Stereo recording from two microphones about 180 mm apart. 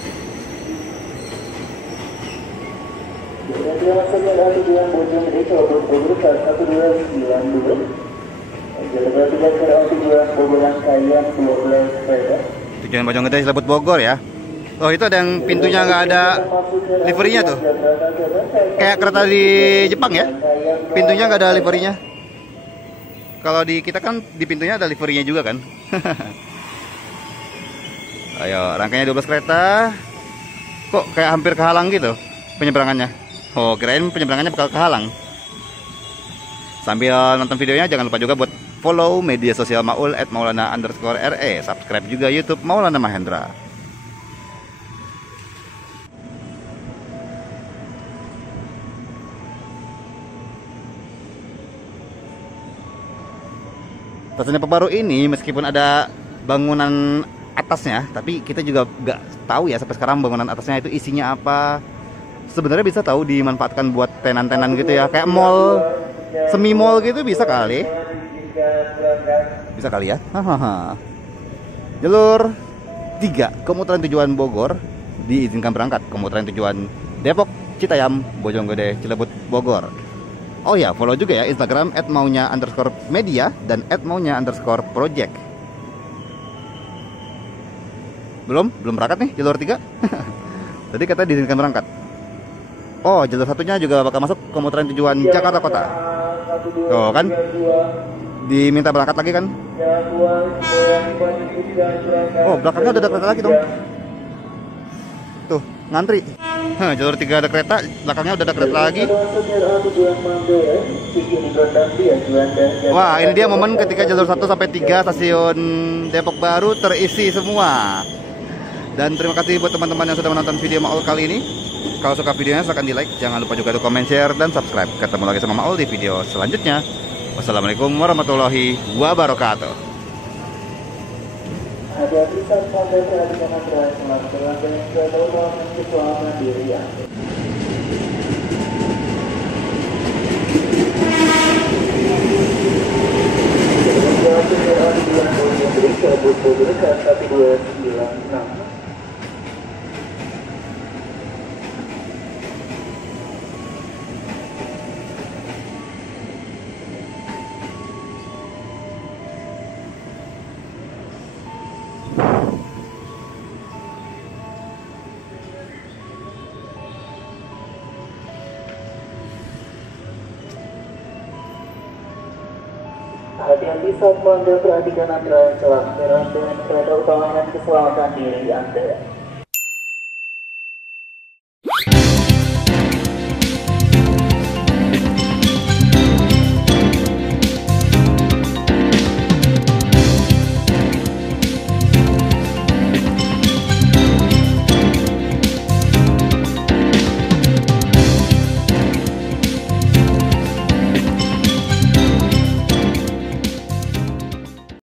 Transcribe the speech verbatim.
Tujuan Bojonggede Cilebut Bogor ya. Oh, itu ada yang pintunya nggak ada liverinya tuh. Kayak kereta di Jepang ya. Pintunya nggak ada liverinya. Kalau di kita kan di pintunya ada liverinya juga kan. Ayo, rangkainya dua belas kereta. Kok kayak hampir kehalang gitu penyeberangannya. Oh, kirain penyeberangannya bakal kehalang. Sambil nonton videonya jangan lupa juga buat follow media sosial Maul at maulana underscore re. Subscribe juga YouTube Maulana Mahendra. Stasiun Depok Baru ini meskipun ada bangunan atasnya, tapi kita juga nggak tahu ya sampai sekarang bangunan atasnya itu isinya apa. Sebenarnya bisa tahu dimanfaatkan buat tenan-tenan gitu ya, kayak mall, semi mall gitu bisa kali, bisa kali ya. Hahaha. Jalur tiga komuteran tujuan Bogor diizinkan berangkat. Komuteran tujuan Depok, Citayam, Bojonggede, Cilebut, Bogor. Oh ya, follow juga ya Instagram at maunya underscore media dan at maunya underscore project. Belum? Belum berangkat nih jalur tiga? Tadi kata diizinkan berangkat. Oh, jalur satunya juga bakal masuk komuteran tujuan Jakarta Kota. Tuh kan? Diminta berangkat lagi kan? Oh, belakangnya udah ada kereta lagi dong. Tuh, ngantri. Hah, jalur tiga ada kereta, belakangnya udah ada kereta lagi. Wah, ini dia momen ketika jalur satu sampai tiga stasiun Depok Baru terisi semua. Dan terima kasih buat teman-teman yang sudah menonton video Maul kali ini. Kalau suka videonya silahkan di like. Jangan lupa juga untuk komen, share, dan subscribe. Ketemu lagi sama Maul di video selanjutnya. Wassalamualaikum warahmatullahi wabarakatuh. Hati-hati saat sampai perhatikan antara selamat berlangganan ke dalam keselamatan diri Anda. satu dua sembilan enam. Hati-hati saat Anda perhatikan antara celah merah dan kereta utama keselamatan diri Anda.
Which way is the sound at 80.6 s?
25° left (ahead or behind).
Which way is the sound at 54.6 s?
10° right (ahead or behind).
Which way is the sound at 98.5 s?
10° left (ahead or behind).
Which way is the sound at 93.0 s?
10° left (ahead or behind).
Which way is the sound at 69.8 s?
15° right (ahead or behind).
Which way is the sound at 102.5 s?
10° right (ahead or behind).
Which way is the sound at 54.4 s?
25° right (ahead or behind).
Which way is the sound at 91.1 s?
10° left (ahead or behind).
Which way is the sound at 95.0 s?
10° left (ahead or behind).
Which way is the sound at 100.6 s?
15° left (ahead or behind).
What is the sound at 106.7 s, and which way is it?
A man's voice, 5° right (ahead or behind).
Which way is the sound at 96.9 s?
5° left (ahead or behind).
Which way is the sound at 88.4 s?
5° left (ahead or behind).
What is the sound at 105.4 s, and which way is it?
A man's voice, 15° right (ahead or behind).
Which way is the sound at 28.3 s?
10° right (ahead or behind).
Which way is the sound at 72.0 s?
10° right (ahead or behind).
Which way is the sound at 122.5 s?
20° right (ahead or behind).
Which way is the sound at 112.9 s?
15° right (ahead or behind).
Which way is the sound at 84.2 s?
5° left (ahead or behind).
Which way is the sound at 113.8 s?
20° right (ahead or behind).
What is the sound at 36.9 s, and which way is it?
A man's voice, 5° right (ahead or behind).